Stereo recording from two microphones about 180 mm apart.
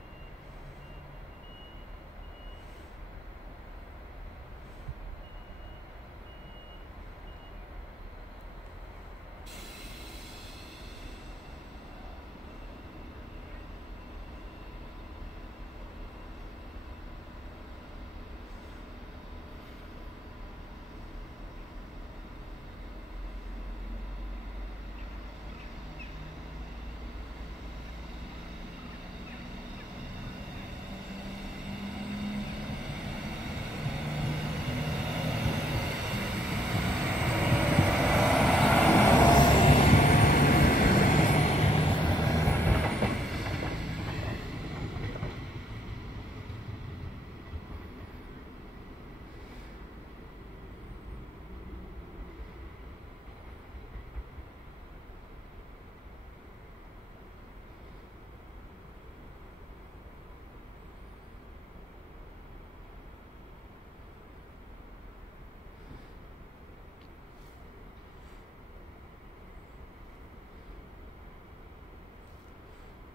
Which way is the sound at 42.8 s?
Centre (ahead or behind).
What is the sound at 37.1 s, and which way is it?
Vehicle, 5° right (ahead or behind).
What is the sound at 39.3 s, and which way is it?
Train, 25° left (ahead or behind).